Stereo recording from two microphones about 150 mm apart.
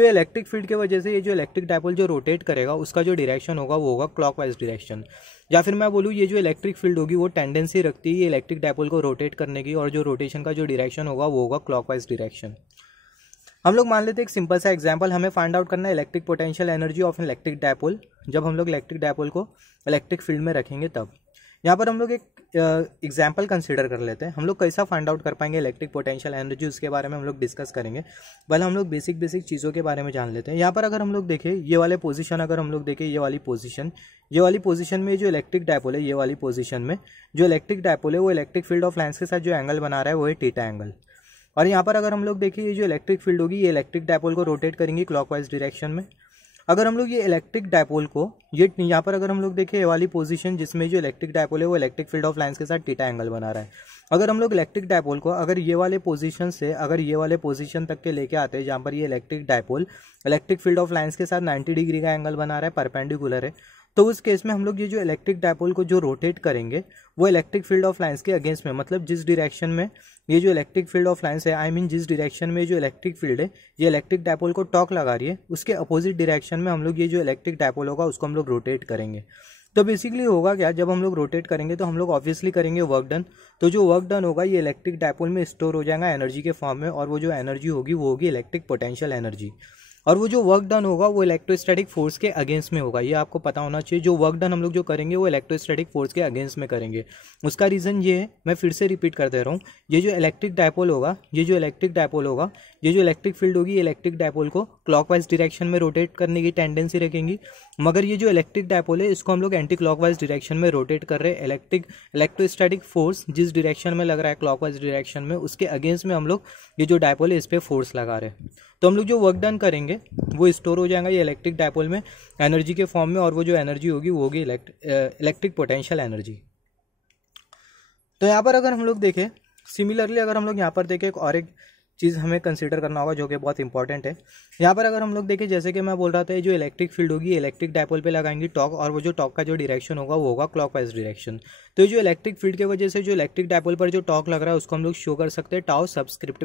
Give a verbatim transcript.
Electric field के वजह से ये जो इलेक्ट्रिक डायपोल जो रोटेट करेगा उसका जो डायरेक्शन होगा वो होगा क्लॉकवाइज डायरेक्शन। या फिर मैं बोलूँ ये जो इलेक्ट्रिक फील्ड होगी वो टेंडेंसी रखती है ये इलेक्ट्रिक डायपोल को रोटेट करने की, और जो रोटेशन का जो डायरेक्शन होगा वो होगा क्लॉकवाइज डायरेक्शन। हम लोग मान लेते हैं एक सिंपल सा एग्जांपल, हमें फाइंड आउट करना है electric potential energy of electric dipole जब हम लोग इलेक्ट्रिक डायपोल को इलेक्ट्रिक फील्ड में रखेंगे तब। यहाँ पर हम लोग एक एग्जांपल कंसीडर कर लेते हैं। हम लोग कैसा फाइंड आउट कर पाएंगे इलेक्ट्रिक पोटेंशियल एनर्जी उसके बारे में हम लोग डिस्कस करेंगे। पहले हम लोग बेसिक बेसिक चीज़ों के बारे में जान लेते हैं। यहाँ पर अगर हम लोग देखें ये वाले पोजीशन, अगर हम लोग देखें ये वाली पोजीशन, ये वाली पोजीशन में जो इलेक्ट्रिक डायपोल है, ये वाली पोजीशन में जो इलेक्ट्रिक डायपोल है वो इलेक्ट्रिक फील्ड ऑफ लाइन्स के साथ जो एंगल बना रहा है वो है थीटा एंगल। और यहाँ पर अगर हम लोग देखें ये जो इलेक्ट्रिक फील्ड होगी ये इलेक्ट्रिक डायपोल को रोटेट करेंगी क्लॉकवाइज डायरेक्शन में। अगर हम लोग ये इलेक्ट्रिक डायपोल को ये यहाँ पर अगर हम लोग देखें ये वाली पोजीशन जिसमें जो इलेक्ट्रिक डायपोल है वो इलेक्ट्रिक फील्ड ऑफ लाइन्स के साथ थीटा एंगल बना रहा है। अगर हम लोग इलेक्ट्रिक डायपोल को अगर ये वाले पोजीशन से अगर ये वाले पोजीशन तक के लेके आते हैं जहाँ पर ये electric dipole electric field of lines के साथ नाइन्टी डिग्री का एंगल बना रहा है, परपेंडिकुलर है, तो उस केस में हम लोग ये जो इलेक्ट्रिक डायपोल को जो रोटेट करेंगे वो इलेक्ट्रिक फील्ड ऑफ लाइन्स के अगेंस्ट में, मतलब जिस डायरेक्शन में ये जो इलेक्ट्रिक फील्ड ऑफ लाइन्स है, आई मीन जिस डायरेक्शन में जो इलेक्ट्रिक फील्ड है ये इलेक्ट्रिक डायपोल को टॉर्क लगा रही है उसके अपोजिट डायरेक्शन में हम लोग ये जो इलेक्ट्रिक डायपोल होगा उसको हम लोग रोटेट करेंगे। तो बेसिकली होगा क्या, जब हम लोग रोटेट करेंगे तो हम लोग ऑब्वियसली करेंगे वर्क डन। तो जो वर्क डन होगा ये इलेक्ट्रिक डायपोल में स्टोर हो जाएगा एनर्जी के फॉर्म में, और वो जो एनर्जी होगी वो होगी इलेक्ट्रिक पोटेंशियल एनर्जी। और वो जो वर्क डन होगा वो इलेक्ट्रोस्टैटिक फोर्स के अगेंस्ट में होगा, ये आपको पता होना चाहिए। जो वर्क डन हम लोग जो करेंगे वो इलेक्ट्रोस्टैटिक फोर्स के अगेंस्ट में करेंगे। उसका रीज़न ये है, मैं फिर से रिपीट कर दे रहा हूँ, ये जो इलेक्ट्रिक डायपोल होगा ये जो इलेक्ट्रिक डायपोल होगा ये जो इलेक्ट्रिक फील्ड होगी इलेक्ट्रिक डायपोल को क्लॉकवाइज डायरेक्शन में रोटेट करने की टेंडेंसी रखेंगी, मगर ये जो इलेक्ट्रिक डायपोल है इसको हम लोग एंटी क्लॉकवाइज डायरेक्शन में रोटेट कर रहे हैं। इलेक्ट्रिक इलेक्ट्रोस्टैटिक फोर्स जिस डायरेक्शन में लग रहा है क्लॉकवाइज डायरेक्शन में उसके अगेंस्ट में हम लोग ये जो डायपोल है इस पर फोर्स लगा रहे हैं। तो हम लोग जो वर्क डन करेंगे वो स्टोर हो जाएगा ये इलेक्ट्रिक डायपोल में एनर्जी के फॉर्म में, और वो जो एनर्जी होगी वो होगी इलेक्ट्रिक पोटेंशियल एनर्जी। तो यहाँ पर अगर हम लोग देखें सिमिलरली अगर हम लोग यहाँ पर देखें एक और एक चीज़ हमें कंसीडर करना होगा जो कि बहुत इंपॉर्टेंट है। यहाँ पर अगर हम लोग देखें जैसे कि मैं बोल रहा था जो इलेक्ट्रिक फील्ड होगी इलेक्ट्रिक डायपोल पे लगाएंगे टॉर्क, और वो जो टॉर्क का जो डायरेक्शन होगा वो होगा क्लॉकवाइज डायरेक्शन। तो जो इलेक्ट्रिक फील्ड की वजह से जो इलेक्ट्रिक डायपोल पर जो टॉर्क लग रहा है उसको हम लोग शो कर सकते हैं टाउ सबस्क्रिप्ट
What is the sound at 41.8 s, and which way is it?
A man's voice, 20° left (ahead or behind).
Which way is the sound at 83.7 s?
30° left (ahead or behind).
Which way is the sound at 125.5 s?
35° left (ahead or behind).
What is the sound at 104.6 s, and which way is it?
Speech, 35° left (ahead or behind).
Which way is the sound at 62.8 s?
25° left (ahead or behind).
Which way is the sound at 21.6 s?
20° left (ahead or behind).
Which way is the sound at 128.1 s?
30° left (ahead or behind).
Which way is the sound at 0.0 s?
15° left (ahead or behind).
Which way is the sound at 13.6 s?
20° left (ahead or behind).